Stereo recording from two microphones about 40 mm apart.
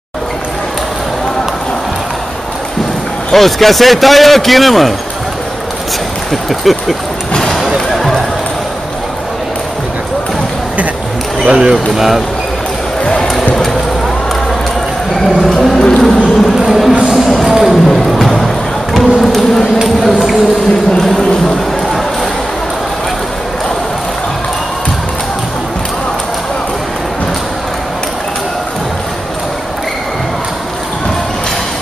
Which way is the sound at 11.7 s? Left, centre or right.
Centre.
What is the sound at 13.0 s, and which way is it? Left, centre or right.
Basketball bounce, centre.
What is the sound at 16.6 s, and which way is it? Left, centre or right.
Music, centre.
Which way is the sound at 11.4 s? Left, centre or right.
Right.